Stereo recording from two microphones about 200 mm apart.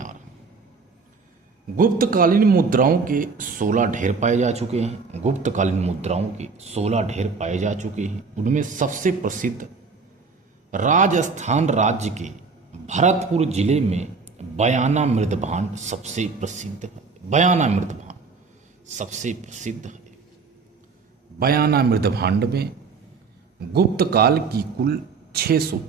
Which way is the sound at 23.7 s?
50° right (ahead or behind).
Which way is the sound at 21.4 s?
50° right (ahead or behind).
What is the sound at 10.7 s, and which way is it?
A man's voice, 40° right (ahead or behind).